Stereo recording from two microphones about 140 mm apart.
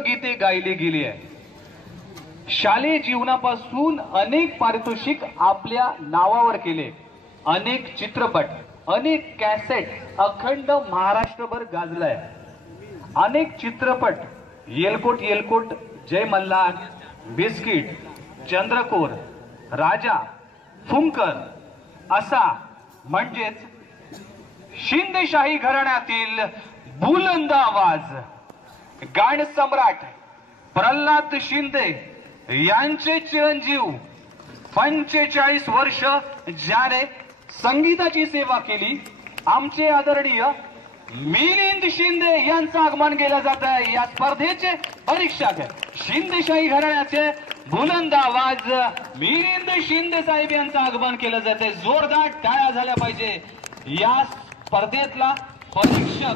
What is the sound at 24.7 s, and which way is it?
A man's voice, centre (ahead or behind).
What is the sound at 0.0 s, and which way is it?
A man's voice, 10° left (ahead or behind).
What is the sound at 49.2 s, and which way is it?
A man's voice, 30° left (ahead or behind).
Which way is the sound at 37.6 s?
15° right (ahead or behind).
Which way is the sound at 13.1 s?
Centre (ahead or behind).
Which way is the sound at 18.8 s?
5° left (ahead or behind).